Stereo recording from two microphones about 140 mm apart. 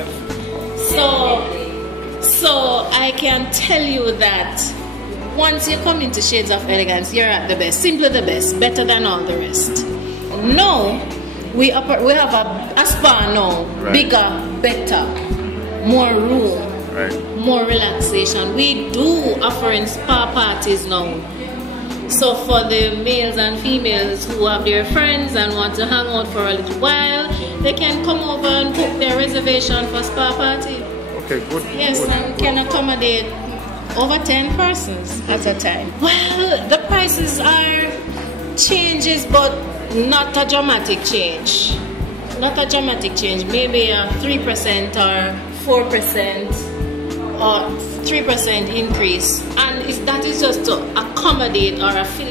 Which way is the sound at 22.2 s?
55° right (ahead or behind).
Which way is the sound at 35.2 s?
70° right (ahead or behind).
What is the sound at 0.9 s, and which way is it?
A woman's voice, 55° right (ahead or behind).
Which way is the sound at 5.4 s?
75° right (ahead or behind).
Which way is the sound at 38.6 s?
80° right.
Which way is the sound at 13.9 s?
85° right.